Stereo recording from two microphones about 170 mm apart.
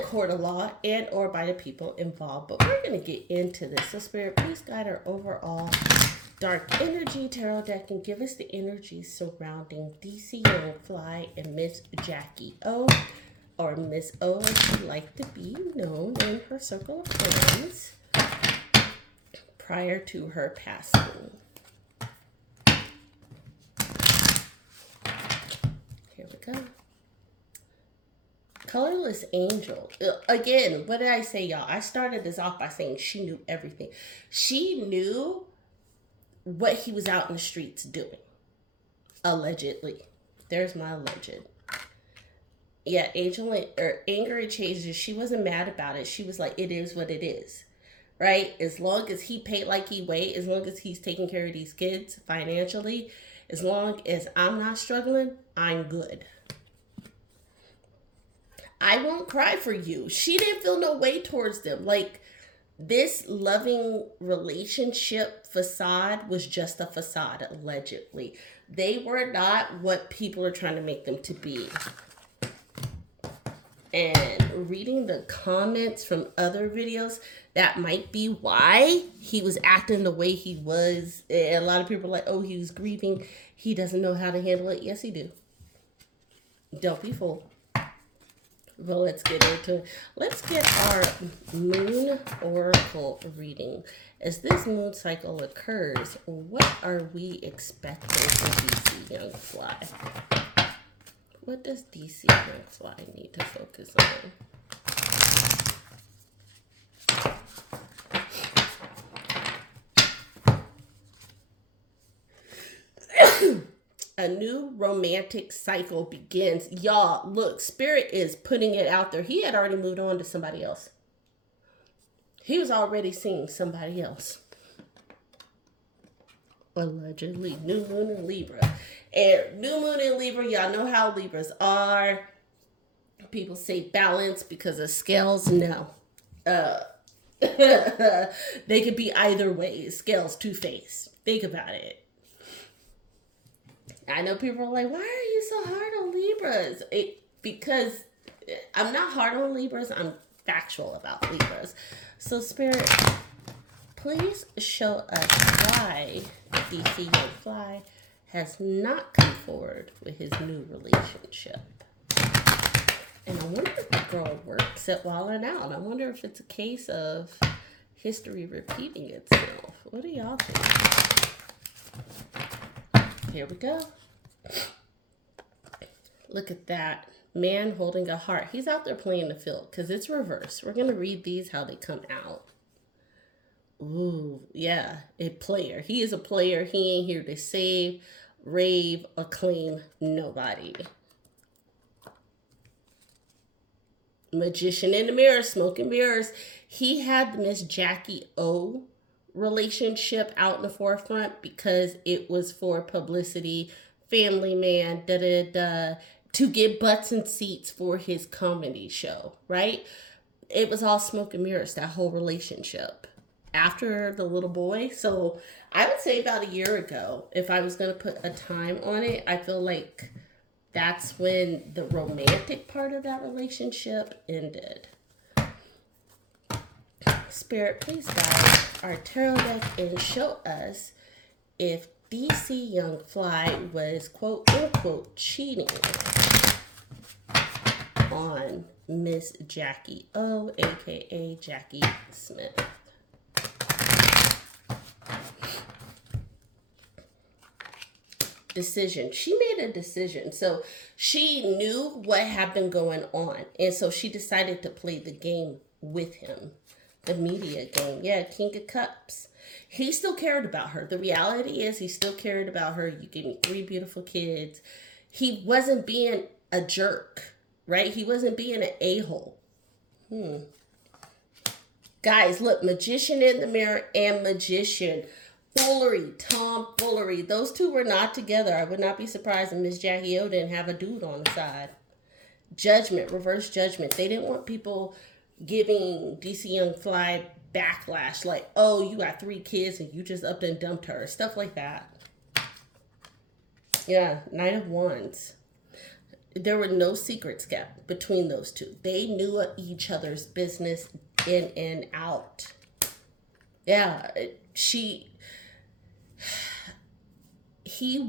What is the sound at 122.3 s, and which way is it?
Speech, 55° right (ahead or behind).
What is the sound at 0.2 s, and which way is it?
Speech, 55° right (ahead or behind).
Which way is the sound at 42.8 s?
60° right (ahead or behind).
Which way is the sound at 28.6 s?
60° right (ahead or behind).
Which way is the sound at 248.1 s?
60° right (ahead or behind).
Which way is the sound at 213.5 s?
60° right (ahead or behind).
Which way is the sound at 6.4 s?
55° right (ahead or behind).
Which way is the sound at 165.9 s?
60° right (ahead or behind).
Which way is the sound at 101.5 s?
60° right (ahead or behind).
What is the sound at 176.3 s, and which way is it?
Speech, 60° right (ahead or behind).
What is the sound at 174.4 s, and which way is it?
Dog, 55° right (ahead or behind).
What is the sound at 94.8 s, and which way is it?
Speech, 55° right (ahead or behind).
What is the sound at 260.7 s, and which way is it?
Speech, 55° right (ahead or behind).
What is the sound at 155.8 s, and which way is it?
Speech, 60° right (ahead or behind).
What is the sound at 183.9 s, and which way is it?
Speech, 60° right (ahead or behind).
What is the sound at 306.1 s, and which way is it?
Gasp, 55° right (ahead or behind).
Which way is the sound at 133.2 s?
60° right (ahead or behind).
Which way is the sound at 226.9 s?
60° right (ahead or behind).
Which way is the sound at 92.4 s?
60° right (ahead or behind).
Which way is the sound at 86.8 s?
55° right (ahead or behind).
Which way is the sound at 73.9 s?
60° right (ahead or behind).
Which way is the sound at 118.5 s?
60° right (ahead or behind).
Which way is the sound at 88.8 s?
55° right (ahead or behind).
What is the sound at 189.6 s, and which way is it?
Speech, 55° right (ahead or behind).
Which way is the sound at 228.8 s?
60° right (ahead or behind).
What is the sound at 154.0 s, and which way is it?
Speech, 60° right (ahead or behind).